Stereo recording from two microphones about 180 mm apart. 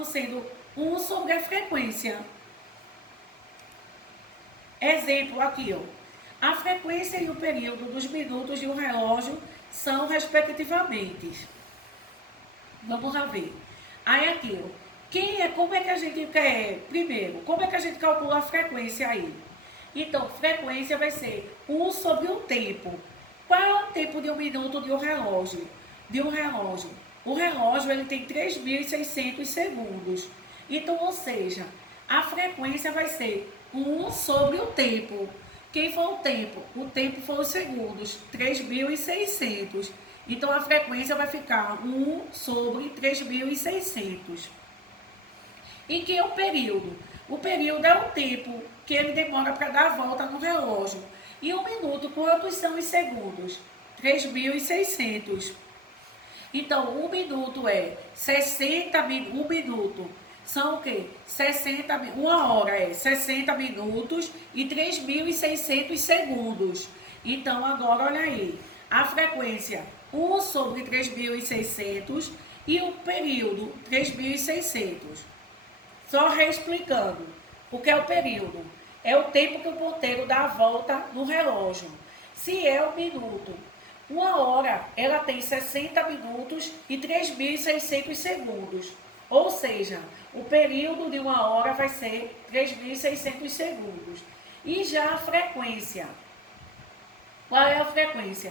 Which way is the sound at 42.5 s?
60° right (ahead or behind).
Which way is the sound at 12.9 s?
65° right (ahead or behind).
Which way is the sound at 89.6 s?
55° right (ahead or behind).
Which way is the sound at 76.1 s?
65° right (ahead or behind).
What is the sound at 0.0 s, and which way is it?
A woman's voice, 70° right (ahead or behind).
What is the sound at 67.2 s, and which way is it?
A woman's voice, 65° right (ahead or behind).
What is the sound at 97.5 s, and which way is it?
A woman's voice, 55° right (ahead or behind).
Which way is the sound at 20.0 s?
65° right (ahead or behind).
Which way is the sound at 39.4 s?
70° right (ahead or behind).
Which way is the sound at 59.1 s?
70° right (ahead or behind).